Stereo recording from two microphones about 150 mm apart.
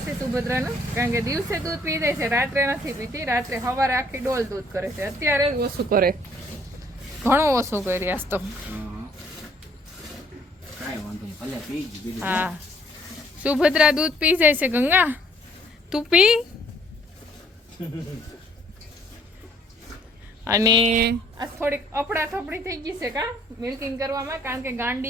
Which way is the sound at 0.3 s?
15° right (ahead or behind).